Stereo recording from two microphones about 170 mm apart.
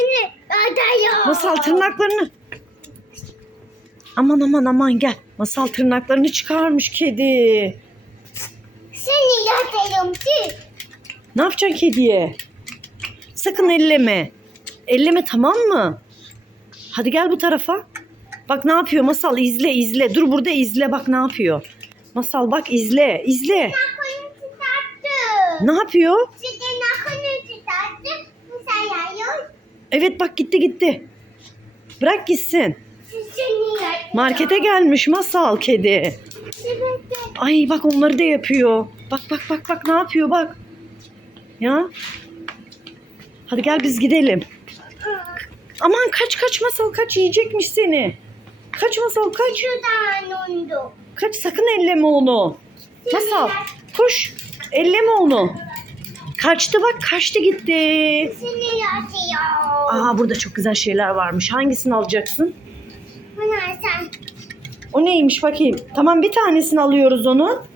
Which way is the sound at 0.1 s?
55° left (ahead or behind).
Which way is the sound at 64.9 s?
10° right (ahead or behind).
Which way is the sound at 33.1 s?
10° right (ahead or behind).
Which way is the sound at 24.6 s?
Centre (ahead or behind).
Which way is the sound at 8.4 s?
15° left (ahead or behind).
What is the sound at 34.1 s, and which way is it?
Speech, centre (ahead or behind).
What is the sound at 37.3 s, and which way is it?
Speech, centre (ahead or behind).